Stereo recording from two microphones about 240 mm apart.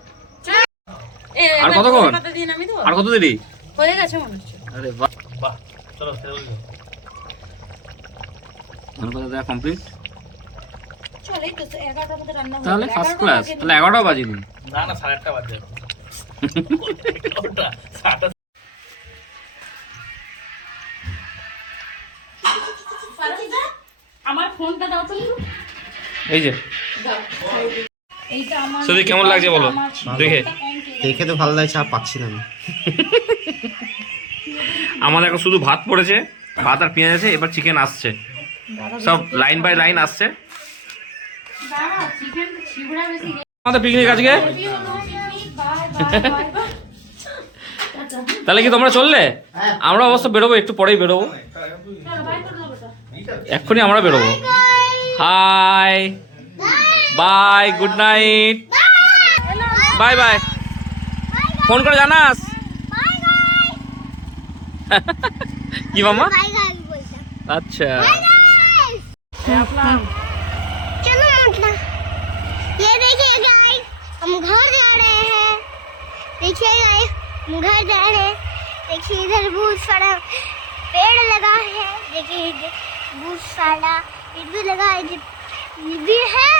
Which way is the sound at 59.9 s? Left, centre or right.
Centre.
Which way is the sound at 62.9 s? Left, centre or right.
Centre.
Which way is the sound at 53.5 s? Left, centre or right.
Centre.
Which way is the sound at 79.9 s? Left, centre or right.
Centre.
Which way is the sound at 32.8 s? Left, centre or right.
Centre.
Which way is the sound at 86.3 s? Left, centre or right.
Right.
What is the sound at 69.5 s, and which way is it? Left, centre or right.
Speech, right.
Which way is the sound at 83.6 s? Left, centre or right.
Centre.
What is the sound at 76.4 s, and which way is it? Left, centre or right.
Speech, centre.